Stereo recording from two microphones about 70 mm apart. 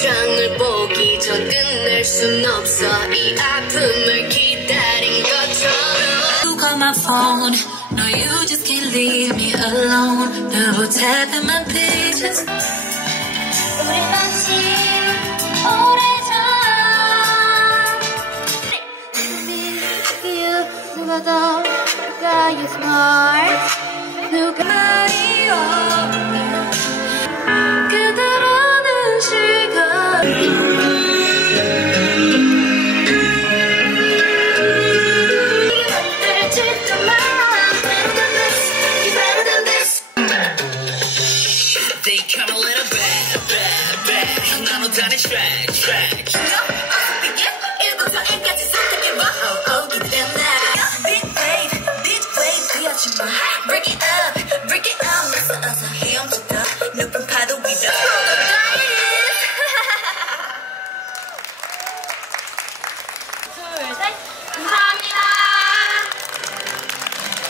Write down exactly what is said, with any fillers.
사랑을 보기 전 끝낼 순 없어 이 아픔을 기다린 것처럼 You call my phone No you just can't leave me alone Double tapping my pages 우리 마치 오래전 You 누가 더 누가 you smart 누가 말이 없다 그대라는 시간 They come a little back, back, back 나눠 다닌 track, track 일곱 저행까지 선택해봐 Oh, oh, 기대된 나 Big wave, big wave 그여지마 Break it up, break it up 어서 어서 헤엄치다 높은 파도 위로 둘, 셋 감사합니다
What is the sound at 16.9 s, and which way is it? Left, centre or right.
Music, right.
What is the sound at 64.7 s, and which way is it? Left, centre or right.
Music, centre.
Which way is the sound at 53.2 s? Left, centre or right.
Centre.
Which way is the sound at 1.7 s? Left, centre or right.
Right.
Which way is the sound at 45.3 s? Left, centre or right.
Centre.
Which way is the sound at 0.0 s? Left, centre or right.
Right.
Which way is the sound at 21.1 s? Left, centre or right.
Right.